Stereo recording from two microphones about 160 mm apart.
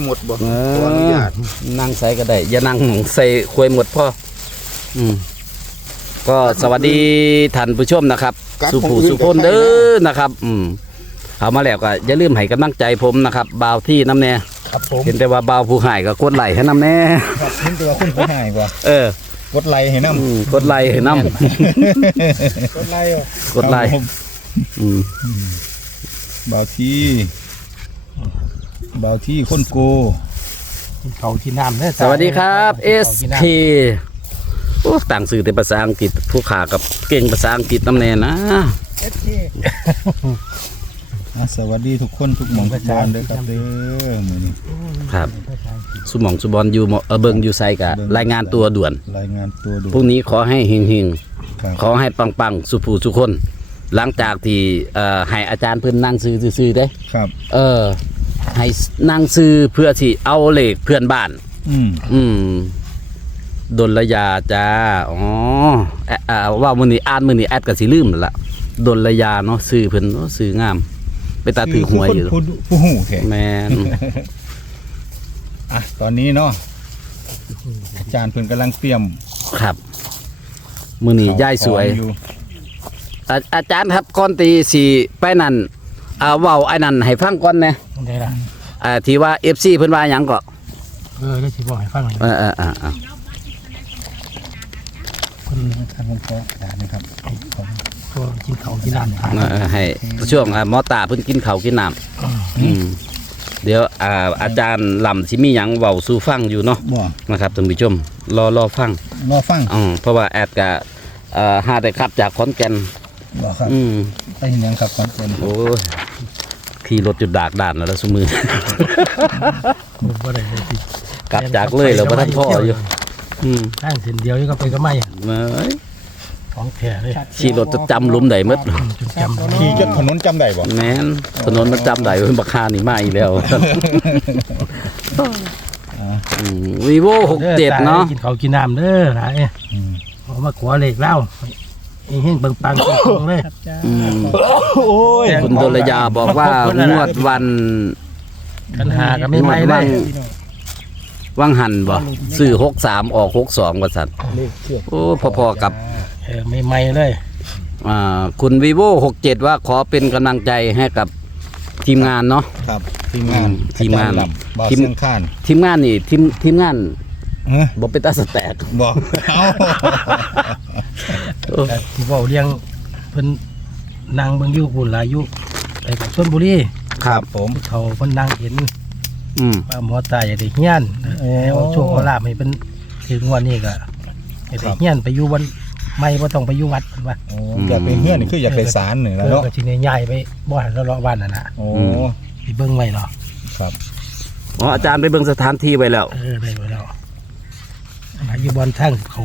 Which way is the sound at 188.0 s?
45° left (ahead or behind).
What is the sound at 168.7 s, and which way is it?
Speech, 50° left (ahead or behind).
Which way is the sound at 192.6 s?
5° left (ahead or behind).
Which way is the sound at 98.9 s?
5° left (ahead or behind).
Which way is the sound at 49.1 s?
50° left (ahead or behind).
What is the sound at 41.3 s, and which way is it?
Speech, 50° left (ahead or behind).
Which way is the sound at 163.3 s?
45° left (ahead or behind).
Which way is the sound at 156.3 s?
Centre (ahead or behind).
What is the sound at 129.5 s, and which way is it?
Speech, 50° left (ahead or behind).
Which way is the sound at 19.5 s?
45° left (ahead or behind).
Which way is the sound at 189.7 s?
5° right (ahead or behind).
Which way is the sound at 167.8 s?
15° left (ahead or behind).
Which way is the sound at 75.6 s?
55° left (ahead or behind).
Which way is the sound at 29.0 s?
55° left (ahead or behind).